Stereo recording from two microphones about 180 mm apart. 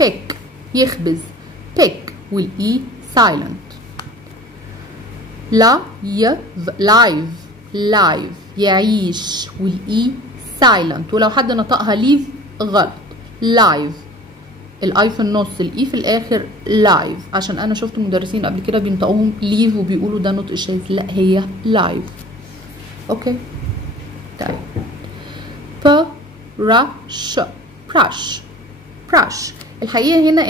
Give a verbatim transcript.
pick يخبز pick والإي silent. live live live يعيش والإي silent، ولو حد نطقها live غلط. live الآي في النص الإي في الآخر live، عشان أنا شفت مدرسين قبل كده بينطقوهم live وبيقولوا ده نطق شاذ، لا هي live. أوكي طيب brush brush brush الحقيقة هنا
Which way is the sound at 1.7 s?
20° right (ahead or behind).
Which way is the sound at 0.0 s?
20° right (ahead or behind).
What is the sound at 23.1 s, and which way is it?
Speech, 20° right (ahead or behind).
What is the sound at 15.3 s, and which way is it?
Speech, 25° right (ahead or behind).